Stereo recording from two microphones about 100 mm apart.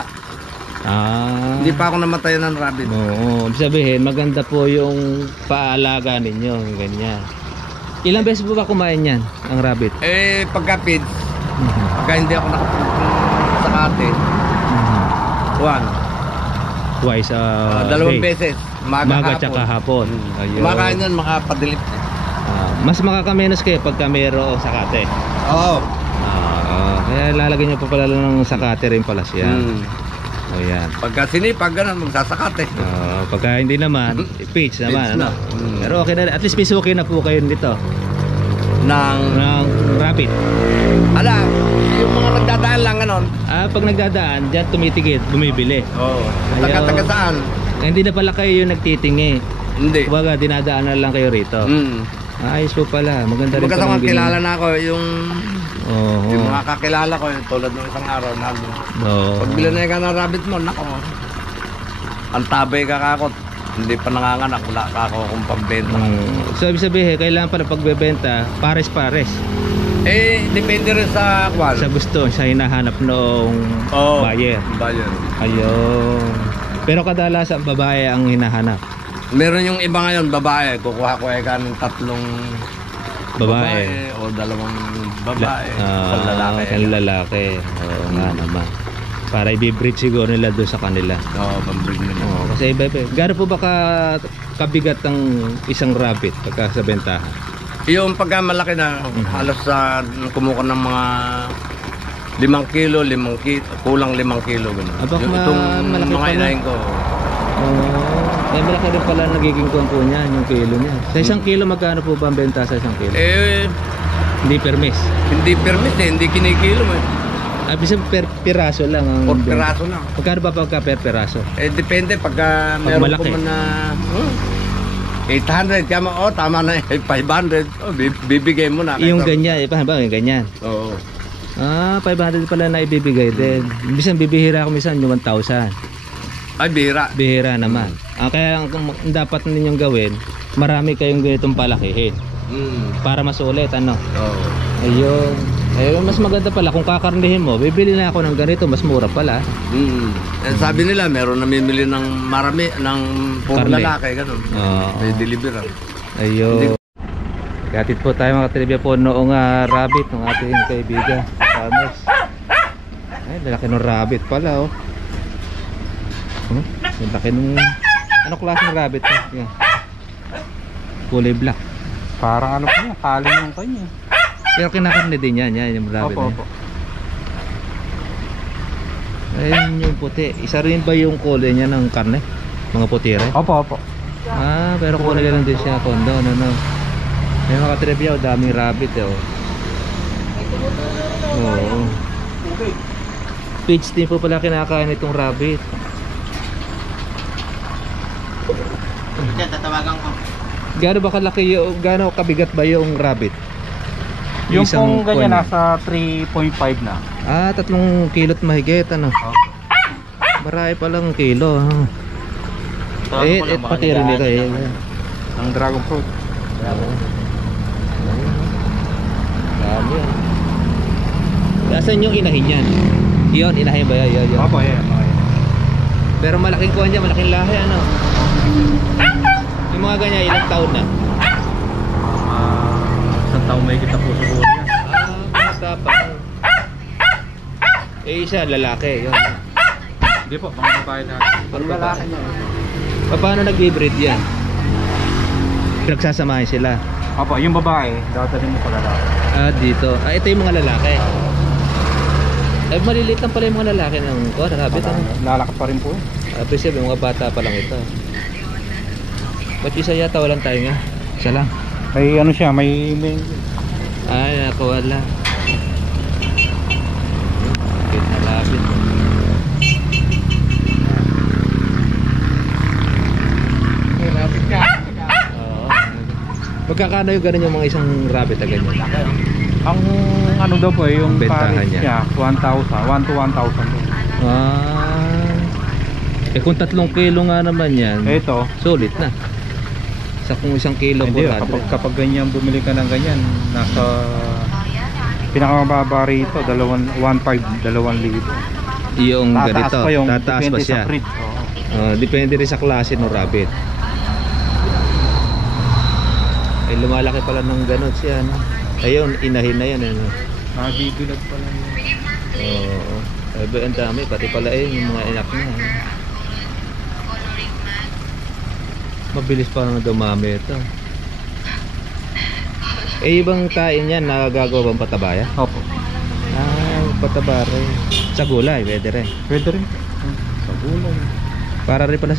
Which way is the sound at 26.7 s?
15° left (ahead or behind).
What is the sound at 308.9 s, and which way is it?
Speech, 20° left (ahead or behind).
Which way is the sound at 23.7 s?
20° left (ahead or behind).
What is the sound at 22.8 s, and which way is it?
Speech, 25° left (ahead or behind).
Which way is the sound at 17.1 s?
25° left (ahead or behind).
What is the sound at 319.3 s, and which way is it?
Speech, 15° left (ahead or behind).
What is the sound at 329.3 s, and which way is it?
Speech, 5° left (ahead or behind).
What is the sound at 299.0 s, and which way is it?
Speech, 15° left (ahead or behind).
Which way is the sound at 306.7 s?
20° left (ahead or behind).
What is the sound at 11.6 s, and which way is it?
Vehicle, 10° left (ahead or behind).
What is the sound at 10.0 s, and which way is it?
Speech, 15° left (ahead or behind).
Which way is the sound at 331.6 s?
25° left (ahead or behind).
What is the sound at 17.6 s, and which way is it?
Speech, 10° left (ahead or behind).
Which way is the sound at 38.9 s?
10° left (ahead or behind).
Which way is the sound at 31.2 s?
10° left (ahead or behind).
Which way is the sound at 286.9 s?
20° left (ahead or behind).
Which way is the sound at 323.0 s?
20° left (ahead or behind).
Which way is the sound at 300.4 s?
5° right (ahead or behind).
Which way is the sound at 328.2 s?
25° left (ahead or behind).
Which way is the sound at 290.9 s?
10° left (ahead or behind).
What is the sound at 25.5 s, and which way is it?
Speech, centre (ahead or behind).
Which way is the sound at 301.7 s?
15° left (ahead or behind).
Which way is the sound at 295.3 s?
10° left (ahead or behind).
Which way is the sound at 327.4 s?
Centre (ahead or behind).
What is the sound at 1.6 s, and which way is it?
Speech, 10° left (ahead or behind).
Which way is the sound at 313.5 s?
15° left (ahead or behind).